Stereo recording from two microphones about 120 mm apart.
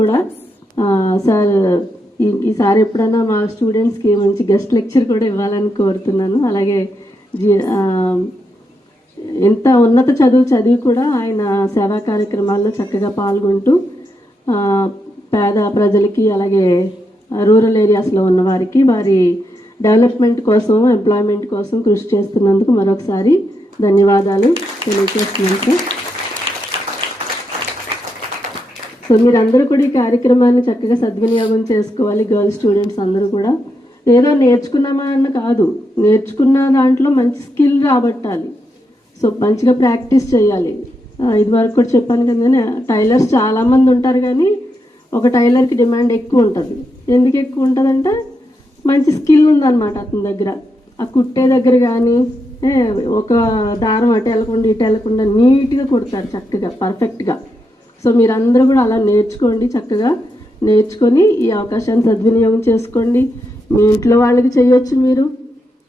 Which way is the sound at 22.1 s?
25° left (ahead or behind).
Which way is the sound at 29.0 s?
30° left (ahead or behind).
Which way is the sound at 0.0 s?
20° left (ahead or behind).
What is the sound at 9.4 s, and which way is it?
A woman's voice, 25° left (ahead or behind).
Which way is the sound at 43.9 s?
25° left (ahead or behind).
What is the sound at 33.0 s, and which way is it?
A woman's voice, 40° left (ahead or behind).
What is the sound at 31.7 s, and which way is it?
Speech, 25° left (ahead or behind).